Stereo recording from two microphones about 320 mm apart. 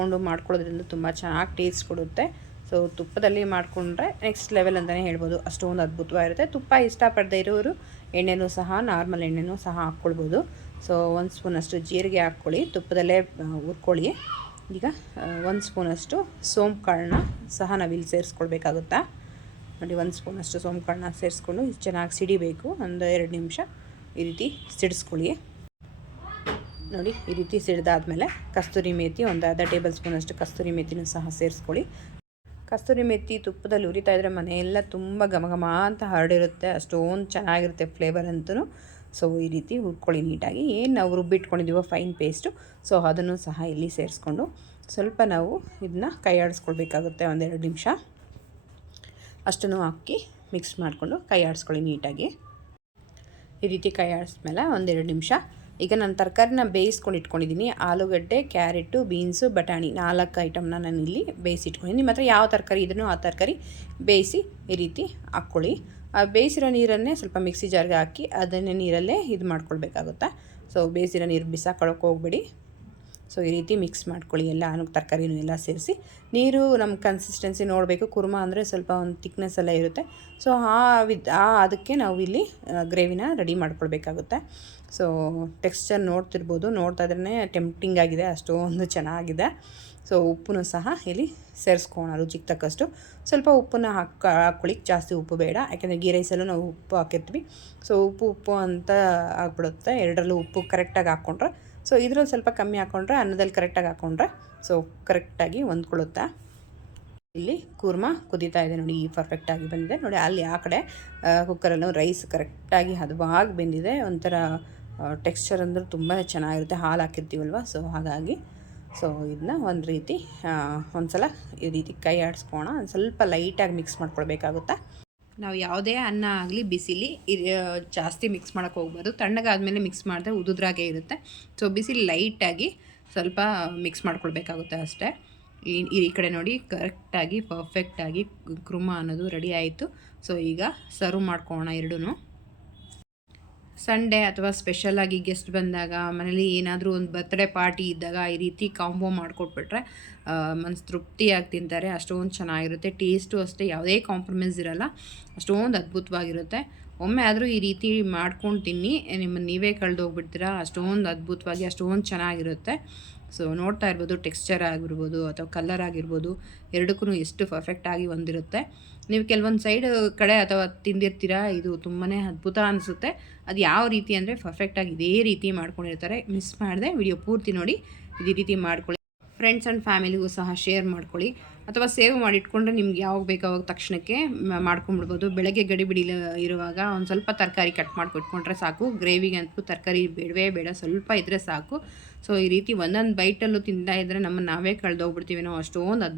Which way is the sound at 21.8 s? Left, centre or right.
Right.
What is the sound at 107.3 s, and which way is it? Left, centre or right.
A woman's voice, centre.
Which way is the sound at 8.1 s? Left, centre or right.
Right.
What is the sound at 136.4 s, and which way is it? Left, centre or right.
A woman's voice, centre.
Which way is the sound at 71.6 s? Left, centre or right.
Right.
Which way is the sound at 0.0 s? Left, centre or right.
Right.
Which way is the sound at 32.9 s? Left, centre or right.
Right.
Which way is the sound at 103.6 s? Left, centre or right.
Right.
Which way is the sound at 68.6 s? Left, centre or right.
Right.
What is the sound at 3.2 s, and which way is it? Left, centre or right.
A woman's voice, right.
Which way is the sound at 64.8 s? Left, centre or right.
Centre.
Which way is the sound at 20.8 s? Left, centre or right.
Right.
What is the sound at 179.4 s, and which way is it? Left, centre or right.
A woman's voice, centre.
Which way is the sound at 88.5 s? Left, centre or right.
Right.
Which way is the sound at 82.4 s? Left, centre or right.
Right.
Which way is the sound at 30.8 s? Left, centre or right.
Centre.